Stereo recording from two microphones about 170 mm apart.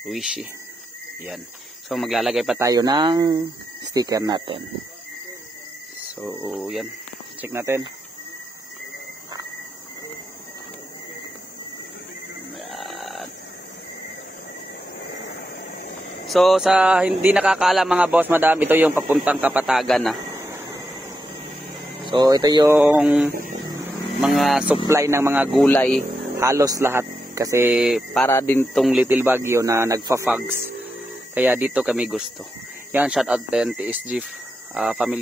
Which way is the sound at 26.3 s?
20° right (ahead or behind).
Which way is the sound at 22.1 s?
25° right (ahead or behind).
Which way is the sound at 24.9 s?
15° right (ahead or behind).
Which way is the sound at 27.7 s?
Centre (ahead or behind).